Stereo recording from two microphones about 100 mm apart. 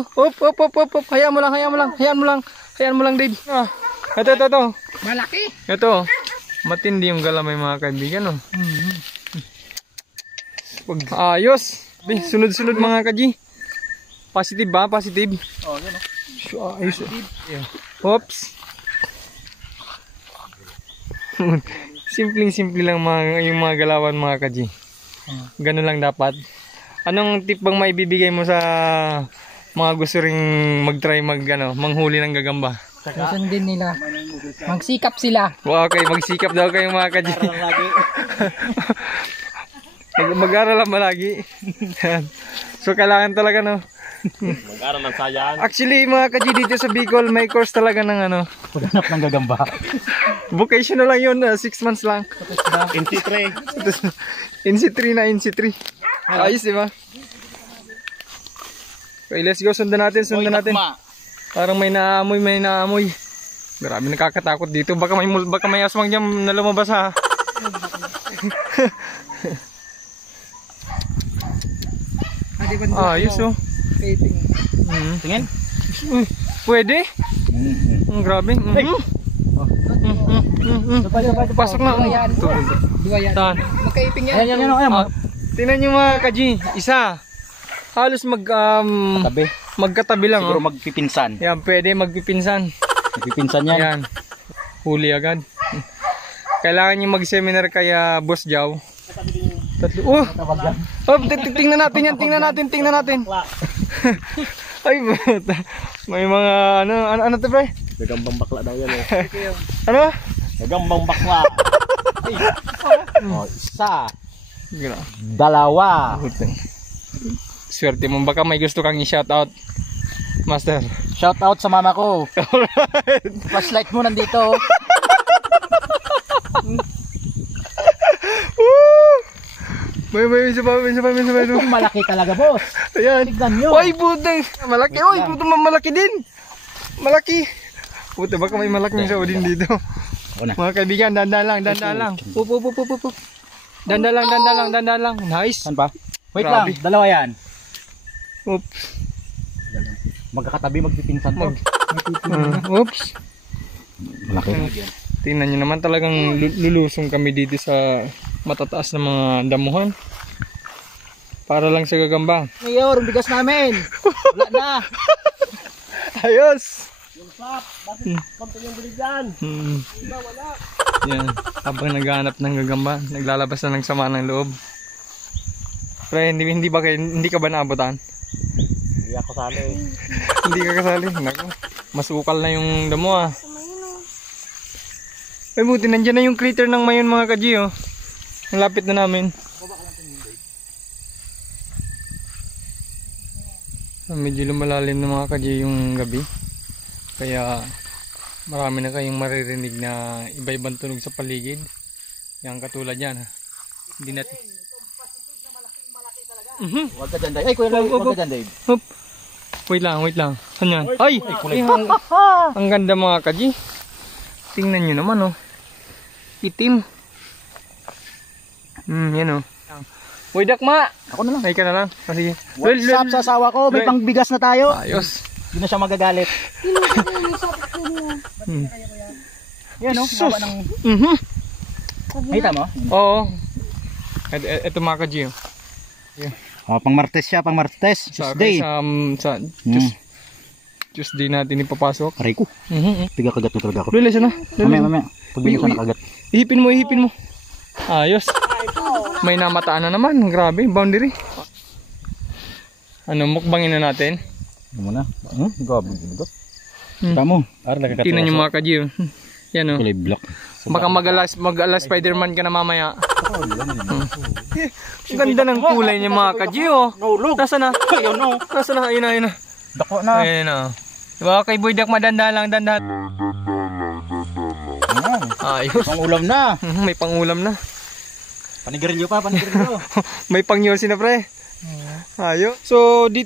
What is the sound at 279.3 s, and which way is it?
A man's voice, 20° right (ahead or behind).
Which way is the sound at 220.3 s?
45° right (ahead or behind).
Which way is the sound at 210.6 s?
80° right.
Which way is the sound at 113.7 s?
35° left (ahead or behind).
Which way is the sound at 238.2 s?
40° right (ahead or behind).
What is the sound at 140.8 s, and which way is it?
Speech, 50° right (ahead or behind).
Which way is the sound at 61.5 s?
50° right (ahead or behind).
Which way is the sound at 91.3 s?
30° right (ahead or behind).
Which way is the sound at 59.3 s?
35° right (ahead or behind).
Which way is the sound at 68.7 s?
35° right (ahead or behind).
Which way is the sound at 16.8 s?
25° right (ahead or behind).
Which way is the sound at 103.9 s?
15° right (ahead or behind).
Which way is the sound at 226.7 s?
Centre (ahead or behind).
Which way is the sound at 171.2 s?
Centre (ahead or behind).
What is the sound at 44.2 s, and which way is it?
Speech, 55° right (ahead or behind).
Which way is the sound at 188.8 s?
45° right (ahead or behind).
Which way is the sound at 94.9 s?
50° right (ahead or behind).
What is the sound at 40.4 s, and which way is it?
Speech, 25° right (ahead or behind).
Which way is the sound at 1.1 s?
50° right (ahead or behind).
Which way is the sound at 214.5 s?
25° right (ahead or behind).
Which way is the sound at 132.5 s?
30° right (ahead or behind).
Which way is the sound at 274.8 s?
Centre (ahead or behind).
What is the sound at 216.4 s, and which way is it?
Speech, 40° right (ahead or behind).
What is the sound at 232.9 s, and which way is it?
Speech, 30° right (ahead or behind).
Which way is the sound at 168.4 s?
15° right (ahead or behind).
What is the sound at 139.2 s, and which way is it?
Speech, 20° right (ahead or behind).